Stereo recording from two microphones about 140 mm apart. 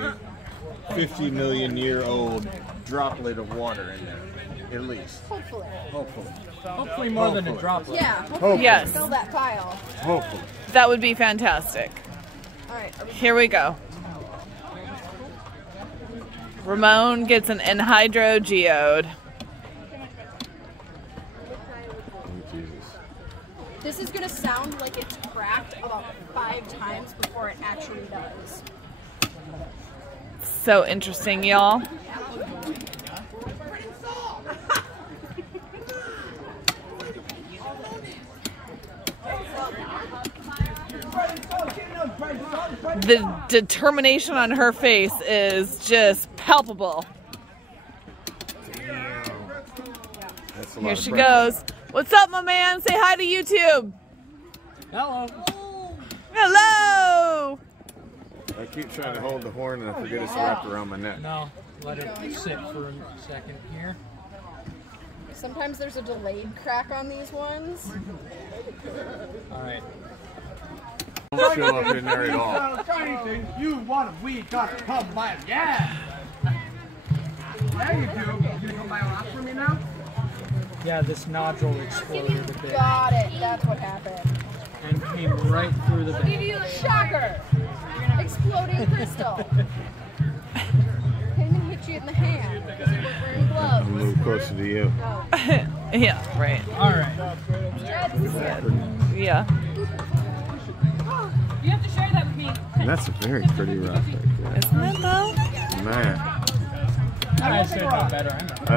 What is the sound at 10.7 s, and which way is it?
Speech, 10° right (ahead or behind).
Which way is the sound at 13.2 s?
5° right (ahead or behind).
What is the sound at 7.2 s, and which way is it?
Speech, 25° left (ahead or behind).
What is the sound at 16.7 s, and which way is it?
Speech, 10° right (ahead or behind).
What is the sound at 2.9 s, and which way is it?
Speech, 25° left (ahead or behind).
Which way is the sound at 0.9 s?
45° left (ahead or behind).